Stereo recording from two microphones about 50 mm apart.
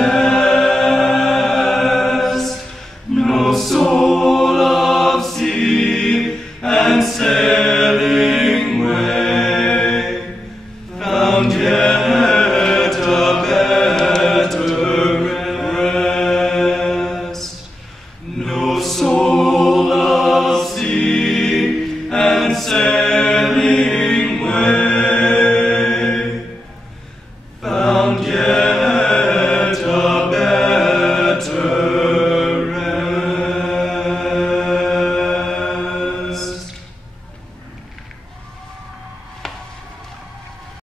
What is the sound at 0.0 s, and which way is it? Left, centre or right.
Chant, centre.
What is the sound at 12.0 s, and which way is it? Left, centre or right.
Chant, centre.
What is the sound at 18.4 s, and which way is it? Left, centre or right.
Mantra, centre.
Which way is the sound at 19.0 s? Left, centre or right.
Centre.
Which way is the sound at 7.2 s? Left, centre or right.
Centre.